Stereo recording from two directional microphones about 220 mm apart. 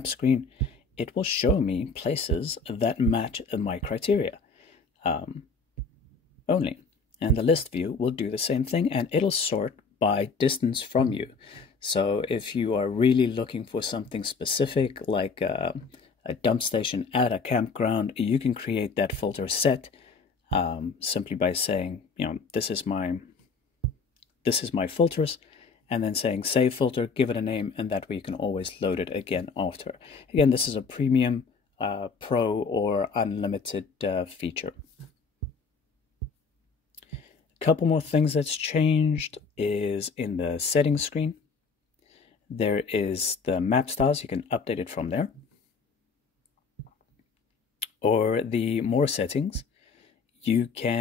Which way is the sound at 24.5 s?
25° left (ahead or behind).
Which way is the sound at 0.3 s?
25° left (ahead or behind).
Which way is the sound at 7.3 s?
25° left (ahead or behind).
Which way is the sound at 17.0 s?
25° left (ahead or behind).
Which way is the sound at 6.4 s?
25° left (ahead or behind).